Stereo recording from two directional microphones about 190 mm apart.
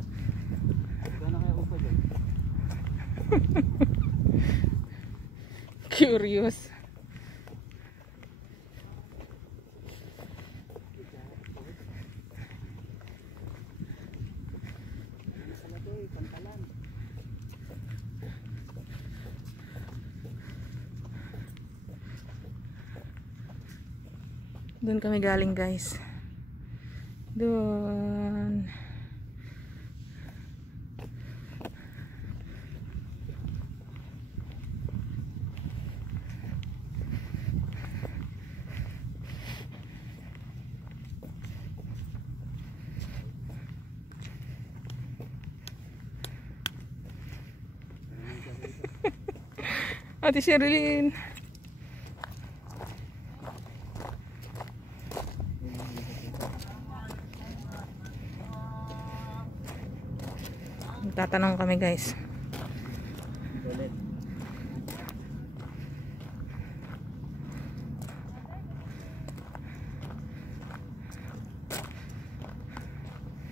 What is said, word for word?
Magkano kaya upa dyan? Curious. Doon kami galing, guys. Doon. Ate Sherilyn. Tatanong kami, guys.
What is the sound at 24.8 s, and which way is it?
Speech, 25° left (ahead or behind).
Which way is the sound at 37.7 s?
15° left (ahead or behind).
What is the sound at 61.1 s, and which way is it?
A woman's voice, 15° left (ahead or behind).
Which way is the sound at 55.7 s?
15° left (ahead or behind).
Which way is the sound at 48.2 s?
15° left (ahead or behind).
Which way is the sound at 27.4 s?
10° left (ahead or behind).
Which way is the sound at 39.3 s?
20° left (ahead or behind).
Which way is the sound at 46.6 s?
30° left (ahead or behind).